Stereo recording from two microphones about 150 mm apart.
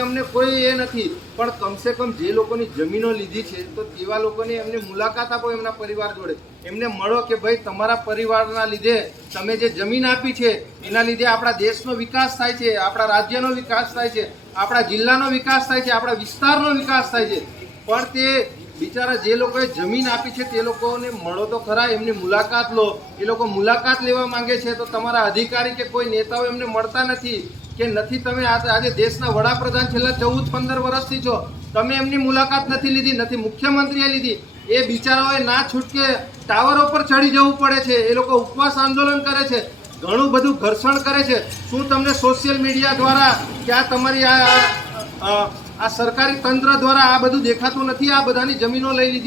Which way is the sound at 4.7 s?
5° right (ahead or behind).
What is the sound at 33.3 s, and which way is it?
A man's voice, centre (ahead or behind).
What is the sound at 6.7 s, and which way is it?
A man's voice, 5° right (ahead or behind).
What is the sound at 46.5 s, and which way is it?
A man's voice, centre (ahead or behind).